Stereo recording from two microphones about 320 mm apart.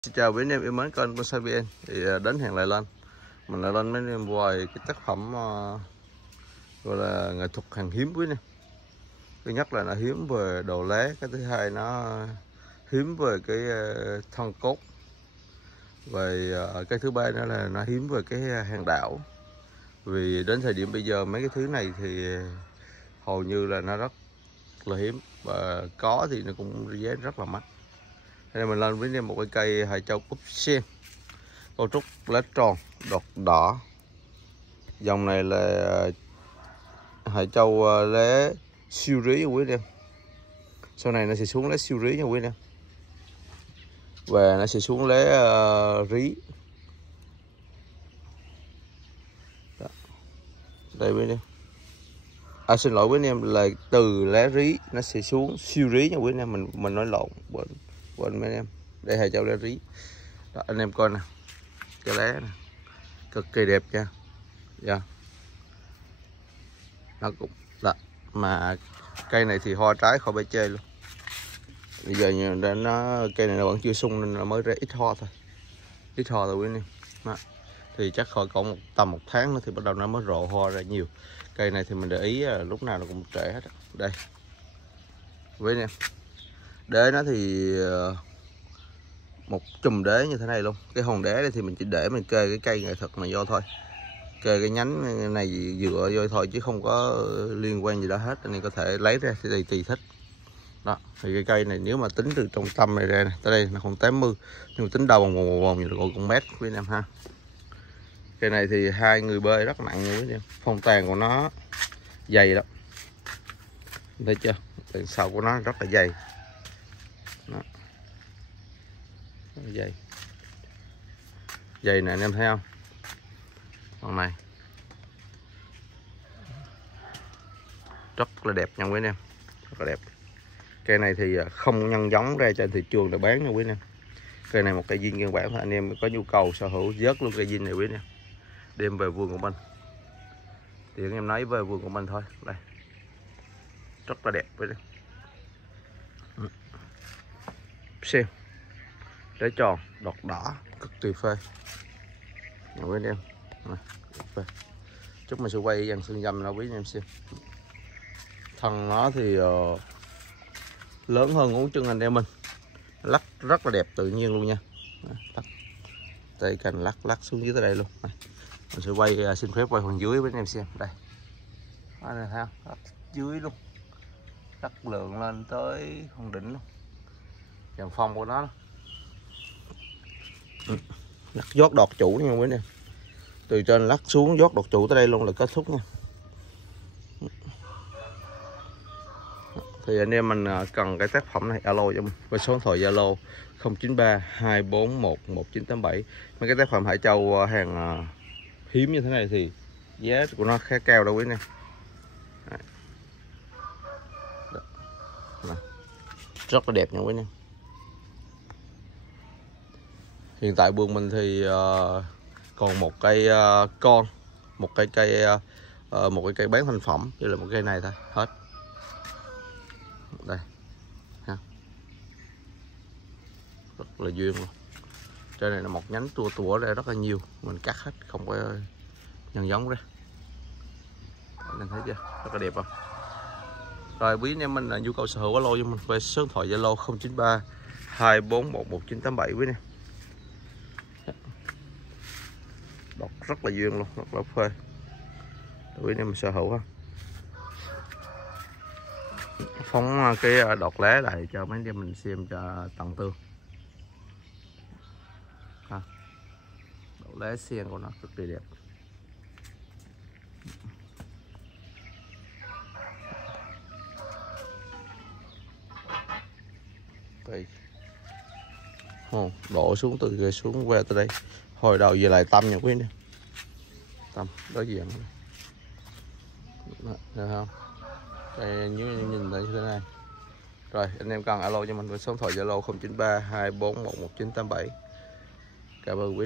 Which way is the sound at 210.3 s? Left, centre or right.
Centre.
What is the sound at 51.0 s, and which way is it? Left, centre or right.
Speech, centre.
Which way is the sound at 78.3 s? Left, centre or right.
Centre.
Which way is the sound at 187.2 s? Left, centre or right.
Right.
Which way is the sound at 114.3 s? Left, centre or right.
Centre.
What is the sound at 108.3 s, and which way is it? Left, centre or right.
Speech, centre.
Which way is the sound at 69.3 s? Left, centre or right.
Right.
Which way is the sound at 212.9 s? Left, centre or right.
Centre.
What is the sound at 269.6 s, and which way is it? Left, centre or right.
Speech, centre.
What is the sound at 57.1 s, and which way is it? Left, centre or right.
Speech, centre.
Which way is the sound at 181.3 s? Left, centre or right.
Right.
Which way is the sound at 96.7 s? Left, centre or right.
Centre.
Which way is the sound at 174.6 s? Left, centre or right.
Centre.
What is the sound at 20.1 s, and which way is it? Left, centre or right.
Speech, right.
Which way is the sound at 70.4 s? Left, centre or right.
Right.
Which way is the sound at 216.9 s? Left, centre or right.
Right.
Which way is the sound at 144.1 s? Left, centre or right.
Centre.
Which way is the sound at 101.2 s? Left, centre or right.
Right.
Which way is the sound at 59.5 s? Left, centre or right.
Right.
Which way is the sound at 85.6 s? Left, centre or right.
Centre.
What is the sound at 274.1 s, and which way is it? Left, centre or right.
Speech, centre.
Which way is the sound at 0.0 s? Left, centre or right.
Centre.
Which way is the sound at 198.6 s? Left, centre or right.
Centre.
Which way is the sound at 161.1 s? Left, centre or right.
Right.